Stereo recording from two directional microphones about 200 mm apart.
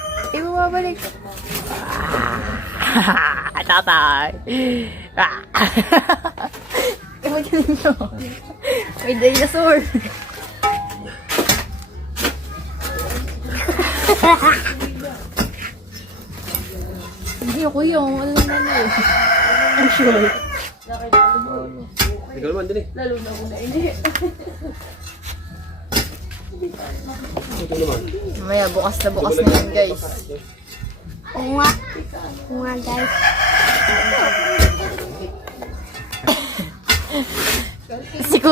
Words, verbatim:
এই বাবার তাতাই ওই dinosaur hindi ako yung wala naman I'm sure ikaw naman din eh lalo na ako na hindi ito naman mamaya bukas na bukas na yun guys oo nga oo nga guys si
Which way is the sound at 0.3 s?
10° right (ahead or behind).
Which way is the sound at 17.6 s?
20° right (ahead or behind).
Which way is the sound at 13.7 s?
10° right (ahead or behind).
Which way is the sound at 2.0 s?
10° right (ahead or behind).